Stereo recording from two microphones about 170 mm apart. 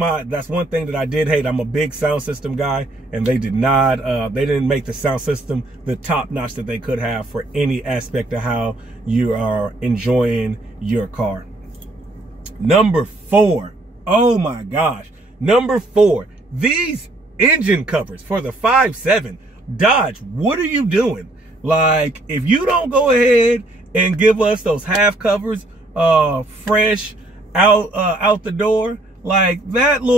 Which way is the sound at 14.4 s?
15° right (ahead or behind).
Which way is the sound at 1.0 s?
5° right (ahead or behind).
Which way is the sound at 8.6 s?
5° right (ahead or behind).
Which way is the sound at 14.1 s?
40° right (ahead or behind).